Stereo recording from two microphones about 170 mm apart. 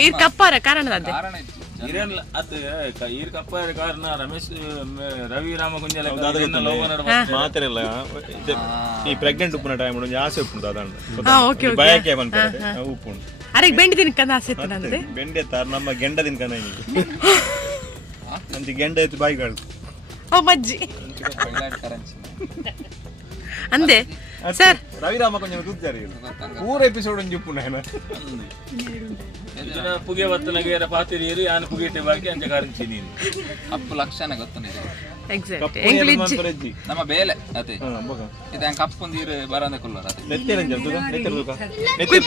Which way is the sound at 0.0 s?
Centre (ahead or behind).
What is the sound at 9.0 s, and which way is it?
Speech, centre (ahead or behind).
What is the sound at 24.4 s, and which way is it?
Speech, 25° left (ahead or behind).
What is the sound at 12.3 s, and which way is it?
Speech, 15° left (ahead or behind).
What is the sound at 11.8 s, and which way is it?
Speech, 5° right (ahead or behind).